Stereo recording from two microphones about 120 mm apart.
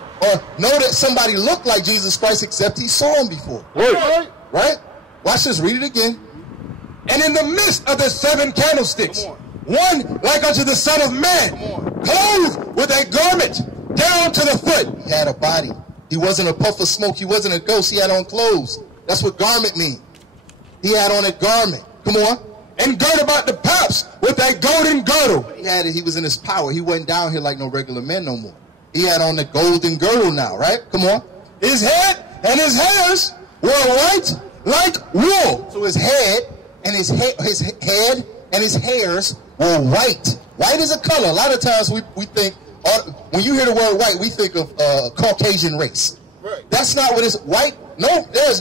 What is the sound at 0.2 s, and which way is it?
A man's voice, 30° left (ahead or behind).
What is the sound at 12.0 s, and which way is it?
Speech, 30° left (ahead or behind).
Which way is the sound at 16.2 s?
30° left (ahead or behind).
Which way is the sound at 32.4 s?
30° left (ahead or behind).